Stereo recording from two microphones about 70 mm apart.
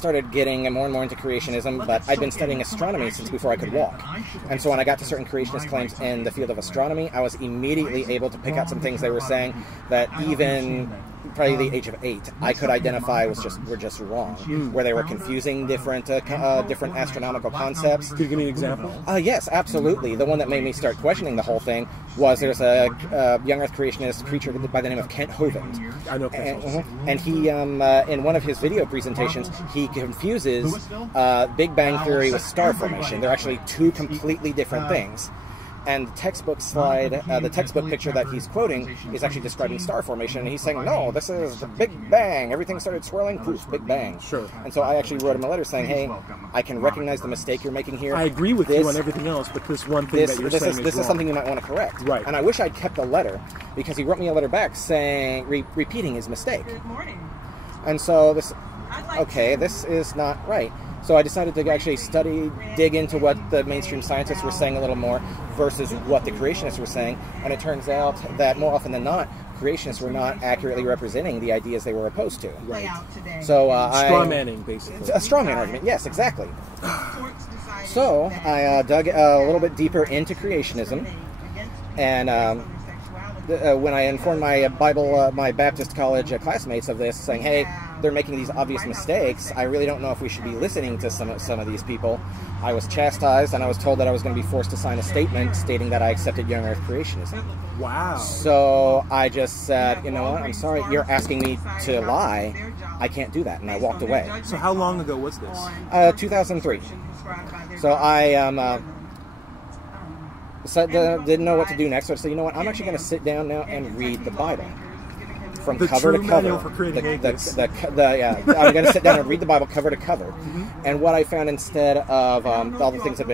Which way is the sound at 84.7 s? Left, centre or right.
Right.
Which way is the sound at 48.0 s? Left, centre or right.
Left.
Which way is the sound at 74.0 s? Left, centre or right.
Left.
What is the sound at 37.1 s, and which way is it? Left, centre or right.
Speech, right.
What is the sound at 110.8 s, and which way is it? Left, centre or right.
Speech, right.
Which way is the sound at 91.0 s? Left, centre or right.
Centre.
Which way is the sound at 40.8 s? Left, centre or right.
Right.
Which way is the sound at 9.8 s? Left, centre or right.
Right.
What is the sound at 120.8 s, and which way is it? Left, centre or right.
Speech, right.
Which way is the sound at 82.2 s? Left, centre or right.
Right.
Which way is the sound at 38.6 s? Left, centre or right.
Right.